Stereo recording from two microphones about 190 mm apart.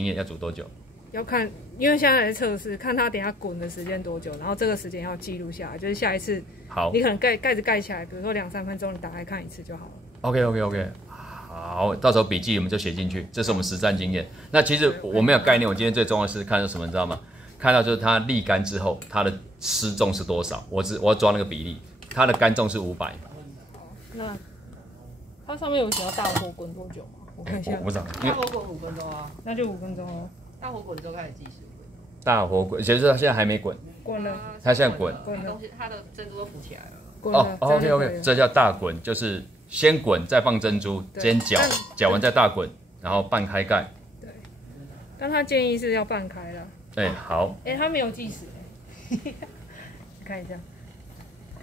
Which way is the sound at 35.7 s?
45° right (ahead or behind).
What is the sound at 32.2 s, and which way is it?
Speech, 15° right (ahead or behind).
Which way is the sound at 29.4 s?
35° left (ahead or behind).